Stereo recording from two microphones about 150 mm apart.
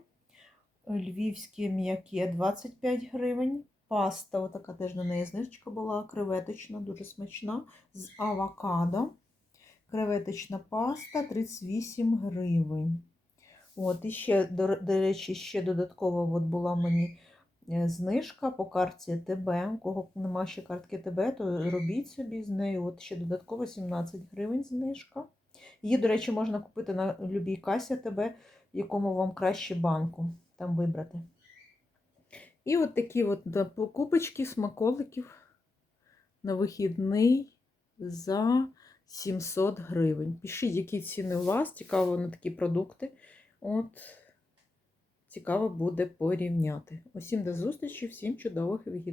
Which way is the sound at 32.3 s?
10° left (ahead or behind).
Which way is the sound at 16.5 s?
5° left (ahead or behind).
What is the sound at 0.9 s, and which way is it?
Speech, 5° right (ahead or behind).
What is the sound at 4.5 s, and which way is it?
Speech, 20° left (ahead or behind).